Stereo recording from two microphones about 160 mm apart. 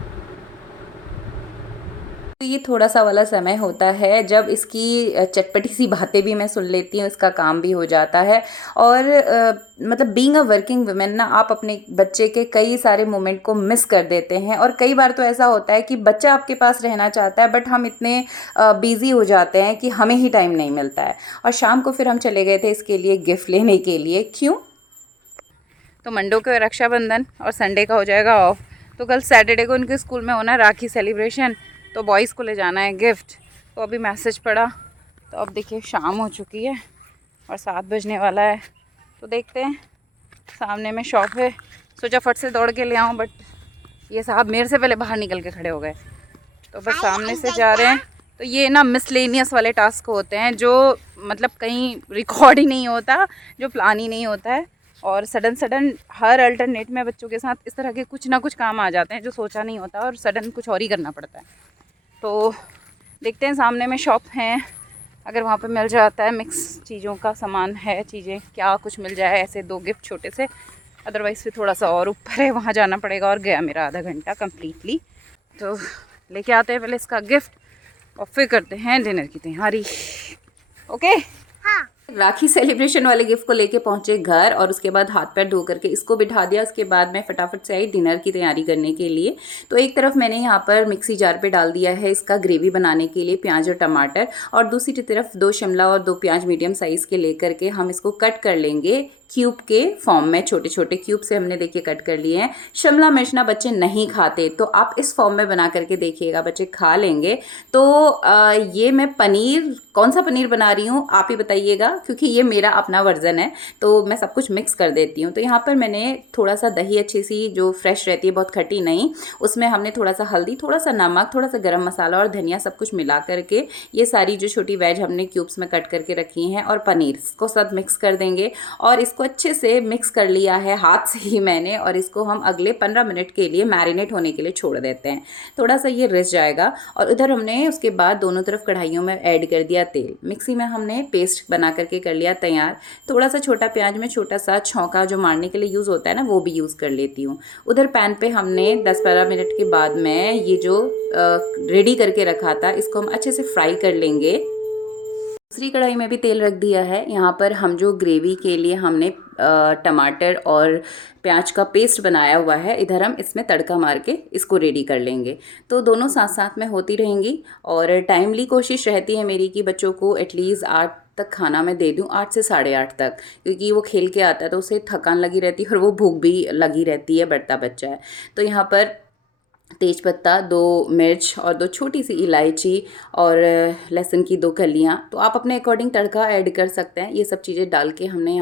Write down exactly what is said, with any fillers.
तो ये थोड़ा सा वाला समय होता है जब इसकी चटपटी सी बातें भी मैं सुन लेती हूँ, इसका काम भी हो जाता है। और आ, मतलब बीइंग अ वर्किंग वुमेन ना, आप अपने बच्चे के कई सारे मोमेंट को मिस कर देते हैं। और कई बार तो ऐसा होता है कि बच्चा आपके पास रहना चाहता है, बट हम इतने बिज़ी हो जाते हैं कि हमें ही टाइम नहीं मिलता है। और शाम को फिर हम चले गए थे इसके लिए गिफ्ट लेने के लिए। क्यों? तो मंडे को रक्षाबंधन और संडे का हो जाएगा ऑफ, तो कल सैटरडे को उनके स्कूल में होना राखी सेलिब्रेशन, तो बॉयज़ को ले जाना है गिफ्ट। तो अभी मैसेज पड़ा, तो अब देखिए शाम हो चुकी है और सात बजने वाला है। तो देखते हैं, सामने में शॉप है, सोचा फट से दौड़ के ले आऊँ, बट ये साहब मेरे से पहले बाहर निकल के खड़े हो गए। तो बस सामने से जा रहे हैं। तो ये ना मिसलेनियस वाले टास्क होते हैं जो मतलब कहीं रिकॉर्ड ही नहीं होता, जो प्लान ही नहीं होता है, और सडन सडन हर अल्टरनेट में बच्चों के साथ इस तरह के कुछ ना कुछ काम आ जाते हैं जो सोचा नहीं होता और सडन कुछ और ही करना पड़ता है। तो देखते हैं, सामने में शॉप हैं, अगर वहाँ पे मिल जाता है मिक्स चीज़ों का सामान है, चीज़ें क्या कुछ मिल जाए, ऐसे दो गिफ्ट छोटे से। अदरवाइज़ फिर थोड़ा सा और ऊपर है, वहाँ जाना पड़ेगा। और गया मेरा आधा घंटा कम्प्लीटली। तो लेके आते हैं पहले इसका गिफ्ट और फिर करते हैं डिनर की तैयारी। ओके हाँ। राखी सेलिब्रेशन वाले गिफ्ट को लेके पहुंचे घर, और उसके बाद हाथ पैर धो करके इसको बिठा दिया। उसके बाद मैं फटाफट से आई डिनर की तैयारी करने के लिए। तो एक तरफ मैंने यहाँ पर मिक्सी जार पे डाल दिया है इसका ग्रेवी बनाने के लिए प्याज और टमाटर, और दूसरी तरफ दो शिमला और दो प्याज मीडियम साइज़ के लेकर के हम इसको कट कर लेंगे क्यूब के फॉर्म में। छोटे छोटे क्यूब से हमने देखिए कट कर लिए हैं। शिमला मिर्च ना बच्चे नहीं खाते, तो आप इस फॉर्म में बना करके देखिएगा, बच्चे खा लेंगे। तो आ, ये मैं पनीर, कौन सा पनीर बना रही हूँ आप ही बताइएगा, क्योंकि ये मेरा अपना वर्जन है, तो मैं सब कुछ मिक्स कर देती हूँ। तो यहाँ पर मैंने थोड़ा सा दही अच्छी सी जो फ्रेश रहती है, बहुत खट्टी नहीं, उसमें हमने थोड़ा सा हल्दी, थोड़ा सा नमक, थोड़ा सा गरम मसाला और धनिया सब कुछ मिला करके ये सारी जो छोटी वेज हमने क्यूब्स में कट करके रखी हैं और पनीर को सब मिक्स कर देंगे। और इसको अच्छे से मिक्स कर लिया है हाथ से ही मैंने, और इसको हम अगले पंद्रह मिनट के लिए मैरिनेट होने के लिए छोड़ देते हैं। थोड़ा सा ये रिस जाएगा। और उधर हमने उसके बाद दोनों तरफ कढ़ाइयों में ऐड कर दिया तेल। मिक्सी में हमने पेस्ट बना करके कर लिया तैयार। थोड़ा सा छोटा प्याज में छोटा सा छौंका जो मारने के लिए यूज़ होता है ना, वो भी यूज़ कर लेती हूँ। उधर पैन पे हमने दस बारह मिनट के बाद में ये जो रेडी करके रखा था इसको हम अच्छे से फ्राई कर लेंगे। दूसरी कढ़ाई में भी तेल रख दिया है। यहाँ पर हम जो ग्रेवी के लिए हमने टमाटर और प्याज का पेस्ट बनाया हुआ है, इधर हम इसमें तड़का मार के इसको रेडी कर लेंगे। तो दोनों साथ साथ में होती रहेंगी। और टाइमली कोशिश रहती है मेरी कि बच्चों को एटलीस्ट आठ तक खाना मैं दे दूं, आठ से साढ़े आठ तक, क्योंकि वो खेल के आता है तो उसे थकान लगी रहती है और वो भूख भी लगी रहती है, बढ़ता बच्चा है। तो यहाँ पर तेज़पत्ता, दो मिर्च और दो छोटी सी इलायची और लहसुन की दो कलियाँ, तो आप अपने अकॉर्डिंग तड़का ऐड कर सकते हैं। ये सब चीज़ें डाल के हमने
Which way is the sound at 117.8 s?
30° left (ahead or behind).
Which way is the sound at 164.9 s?
35° left (ahead or behind).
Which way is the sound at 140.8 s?
20° left (ahead or behind).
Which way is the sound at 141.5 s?
30° left (ahead or behind).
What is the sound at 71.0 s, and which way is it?
A child's voice, centre (ahead or behind).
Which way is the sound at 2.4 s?
30° left (ahead or behind).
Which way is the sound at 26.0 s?
Centre (ahead or behind).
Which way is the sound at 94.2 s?
30° left (ahead or behind).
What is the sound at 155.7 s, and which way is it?
Speech, 35° left (ahead or behind).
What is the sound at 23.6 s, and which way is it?
Speech, 25° left (ahead or behind).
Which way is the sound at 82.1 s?
35° left (ahead or behind).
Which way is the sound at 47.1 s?
Centre (ahead or behind).